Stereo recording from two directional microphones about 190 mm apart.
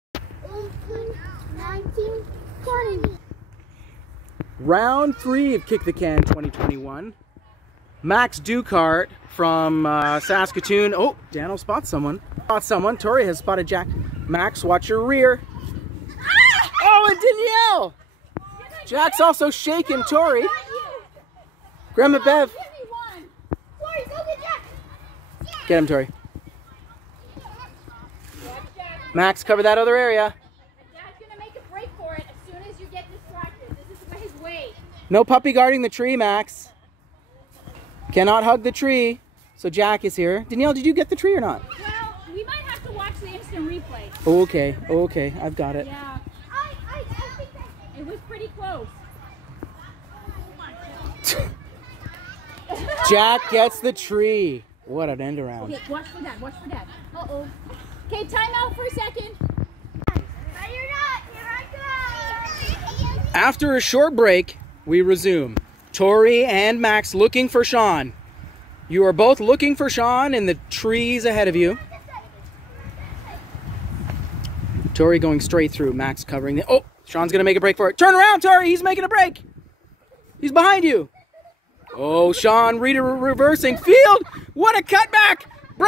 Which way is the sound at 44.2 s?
15° right (ahead or behind).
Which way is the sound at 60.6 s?
5° right (ahead or behind).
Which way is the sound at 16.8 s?
35° right (ahead or behind).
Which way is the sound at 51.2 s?
15° right (ahead or behind).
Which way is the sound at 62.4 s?
40° right (ahead or behind).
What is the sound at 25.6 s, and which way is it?
Speech, 5° right (ahead or behind).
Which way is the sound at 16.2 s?
80° right.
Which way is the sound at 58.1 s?
30° left (ahead or behind).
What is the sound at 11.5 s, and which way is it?
Speech, centre (ahead or behind).